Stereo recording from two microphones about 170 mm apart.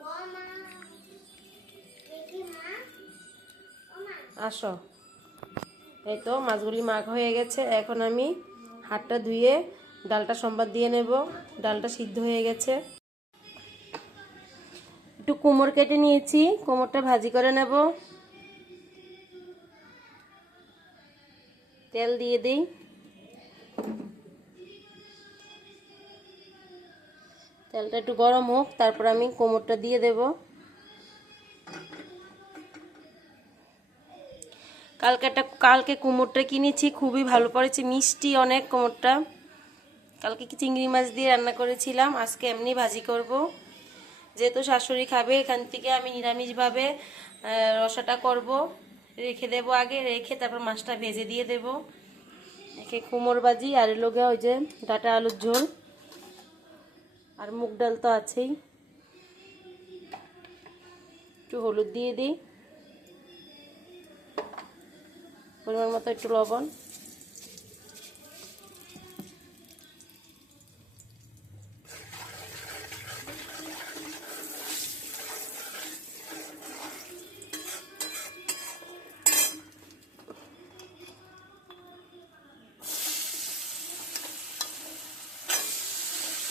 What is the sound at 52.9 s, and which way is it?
A woman's voice, 20° right (ahead or behind).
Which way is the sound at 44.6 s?
5° right (ahead or behind).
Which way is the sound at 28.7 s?
15° right (ahead or behind).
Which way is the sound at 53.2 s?
5° right (ahead or behind).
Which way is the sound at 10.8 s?
30° right (ahead or behind).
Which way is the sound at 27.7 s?
25° right (ahead or behind).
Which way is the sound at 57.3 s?
10° right (ahead or behind).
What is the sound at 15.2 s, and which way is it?
Speech, 15° right (ahead or behind).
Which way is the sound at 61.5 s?
10° right (ahead or behind).